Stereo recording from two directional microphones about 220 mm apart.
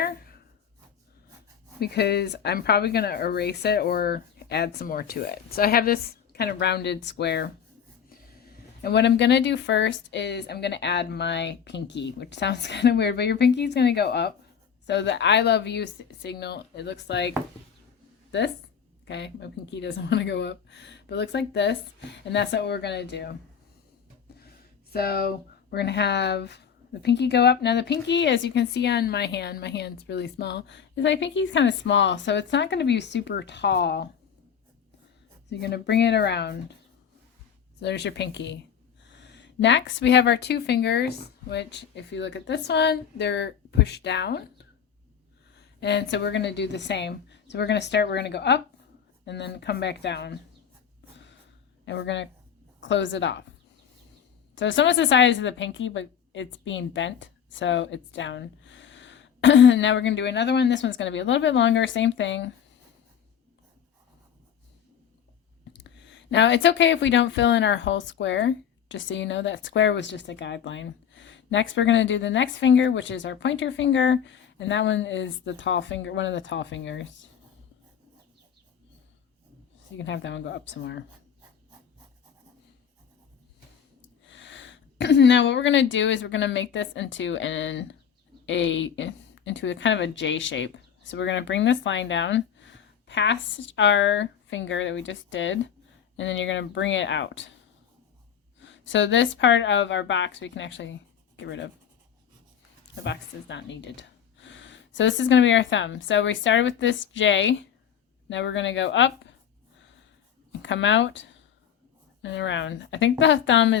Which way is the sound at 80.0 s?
55° left (ahead or behind).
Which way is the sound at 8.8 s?
50° left (ahead or behind).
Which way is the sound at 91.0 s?
55° left (ahead or behind).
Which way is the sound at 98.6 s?
55° left (ahead or behind).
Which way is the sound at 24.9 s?
45° left (ahead or behind).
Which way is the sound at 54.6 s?
55° left (ahead or behind).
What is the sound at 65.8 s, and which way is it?
Speech, 55° left (ahead or behind).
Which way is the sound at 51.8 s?
55° left (ahead or behind).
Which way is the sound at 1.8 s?
45° left (ahead or behind).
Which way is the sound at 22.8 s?
50° left (ahead or behind).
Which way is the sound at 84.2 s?
55° left (ahead or behind).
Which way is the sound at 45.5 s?
50° left (ahead or behind).